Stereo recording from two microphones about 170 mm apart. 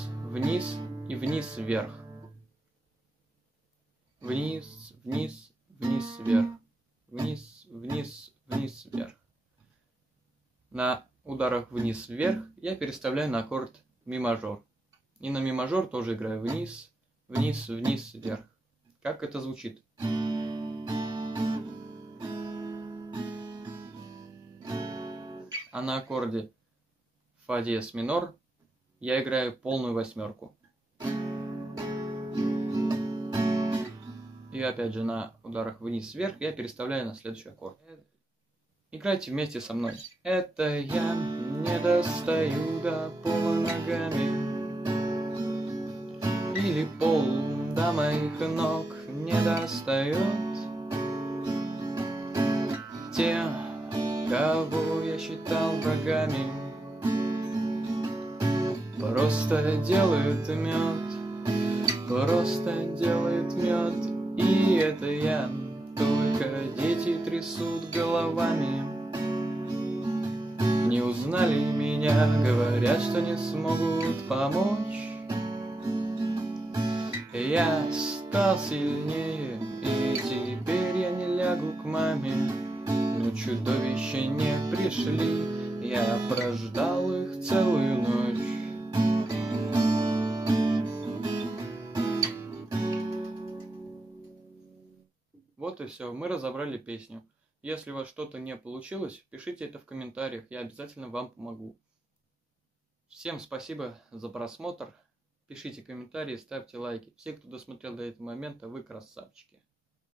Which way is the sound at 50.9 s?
25° right (ahead or behind).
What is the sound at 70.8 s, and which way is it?
Music, 5° right (ahead or behind).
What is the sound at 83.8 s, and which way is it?
Music, 5° right (ahead or behind).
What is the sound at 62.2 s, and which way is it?
Music, 5° right (ahead or behind).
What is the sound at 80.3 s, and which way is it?
Music, 5° right (ahead or behind).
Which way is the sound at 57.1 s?
20° right (ahead or behind).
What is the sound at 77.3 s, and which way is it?
Music, 5° right (ahead or behind).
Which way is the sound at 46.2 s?
20° right (ahead or behind).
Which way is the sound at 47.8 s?
5° right (ahead or behind).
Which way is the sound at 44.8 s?
20° right (ahead or behind).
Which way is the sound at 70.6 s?
20° right (ahead or behind).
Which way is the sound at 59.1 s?
10° right (ahead or behind).